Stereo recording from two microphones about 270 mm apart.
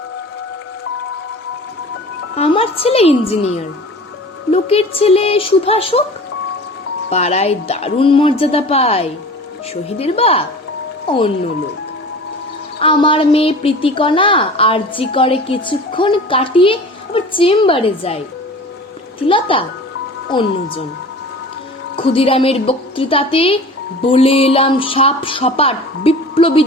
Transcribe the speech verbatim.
আমার ছেলে ইঞ্জিনিয়ার, লোকের ছেলে সুভাষক, পাড়ায় দারুণ মর্যাদা পায়। শহীদের বাপ অন্য লোক। আমার মেয়ে প্রীতিকণা আরজি করে কিছুক্ষণ কাটিয়ে আবার চেম্বারে যায়। প্রীতিলতা অন্যজন। ক্ষুদিরামের বক্তৃতাতে বলে এলাম সাপ সপাট বিপ্লবী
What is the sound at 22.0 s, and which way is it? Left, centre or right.
A woman's voice, centre.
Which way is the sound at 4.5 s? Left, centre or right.
Left.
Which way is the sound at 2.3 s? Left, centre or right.
Left.